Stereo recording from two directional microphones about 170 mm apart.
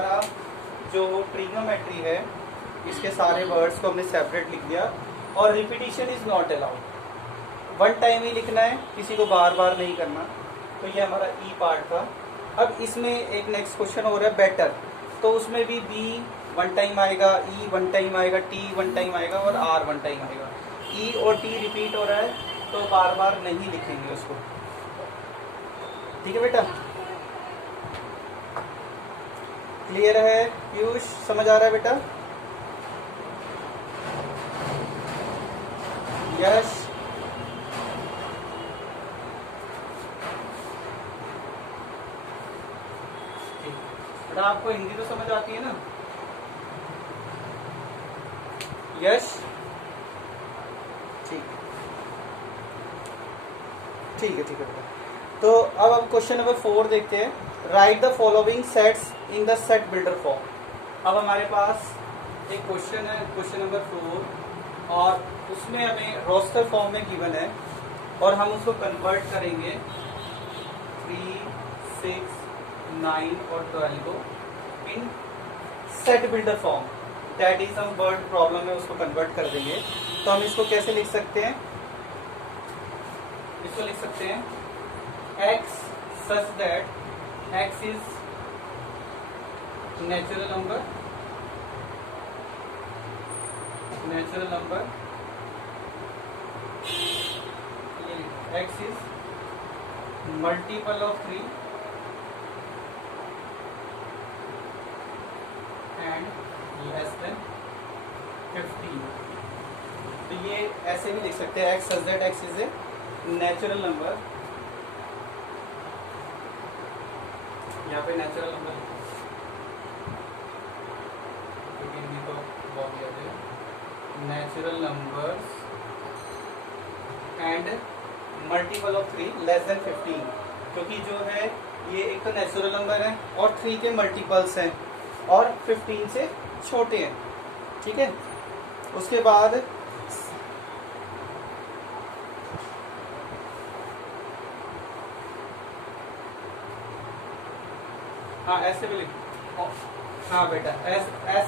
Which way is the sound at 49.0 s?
10° left (ahead or behind).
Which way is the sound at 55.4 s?
15° left (ahead or behind).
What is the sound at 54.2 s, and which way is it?
Speech, 20° left (ahead or behind).